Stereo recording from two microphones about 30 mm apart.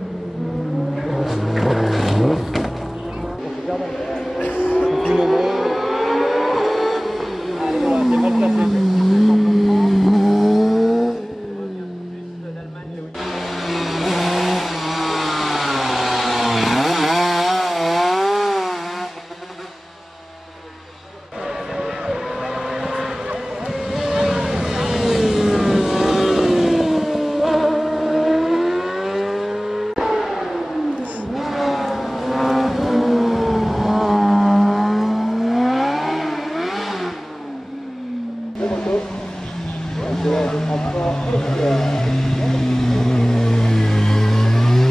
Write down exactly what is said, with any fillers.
Gracias.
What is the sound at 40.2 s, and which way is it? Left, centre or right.
Vehicle, centre.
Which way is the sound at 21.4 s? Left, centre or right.
Centre.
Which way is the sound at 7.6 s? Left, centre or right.
Centre.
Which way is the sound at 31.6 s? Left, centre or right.
Centre.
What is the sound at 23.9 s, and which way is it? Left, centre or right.
Vehicle, centre.